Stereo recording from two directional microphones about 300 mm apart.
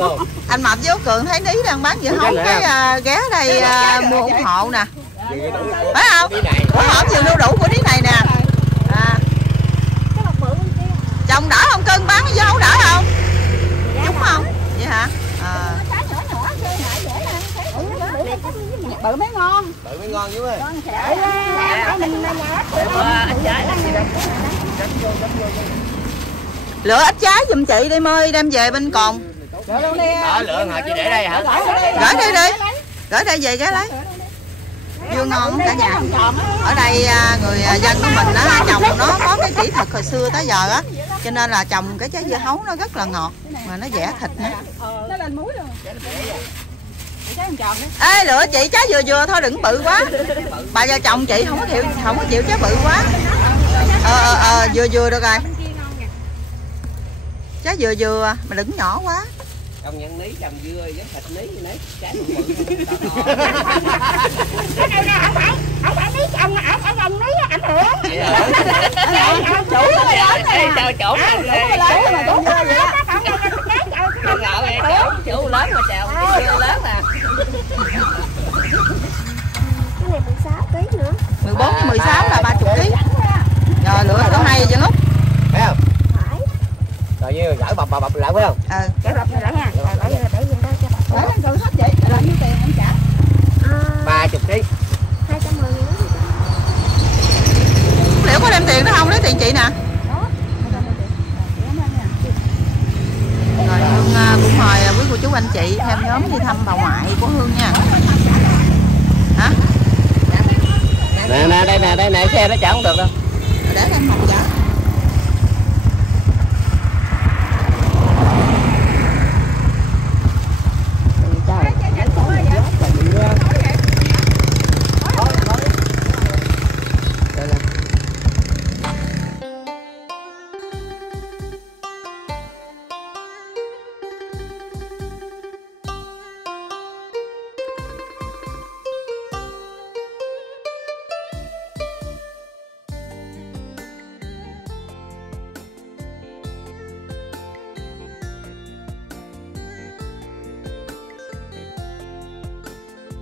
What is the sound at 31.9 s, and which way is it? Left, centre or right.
Speech, centre.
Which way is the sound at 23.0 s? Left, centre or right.
Centre.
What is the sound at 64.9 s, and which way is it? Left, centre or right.
Speech, right.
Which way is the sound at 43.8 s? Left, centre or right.
Centre.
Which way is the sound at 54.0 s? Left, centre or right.
Centre.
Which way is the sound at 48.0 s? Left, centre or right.
Centre.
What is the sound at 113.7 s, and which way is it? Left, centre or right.
Speech, centre.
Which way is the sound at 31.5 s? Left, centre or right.
Centre.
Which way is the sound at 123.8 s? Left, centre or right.
Right.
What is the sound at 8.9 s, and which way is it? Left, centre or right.
Vehicle, centre.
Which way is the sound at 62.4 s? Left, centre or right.
Left.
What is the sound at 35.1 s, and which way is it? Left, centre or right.
Speech, centre.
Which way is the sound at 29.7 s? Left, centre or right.
Centre.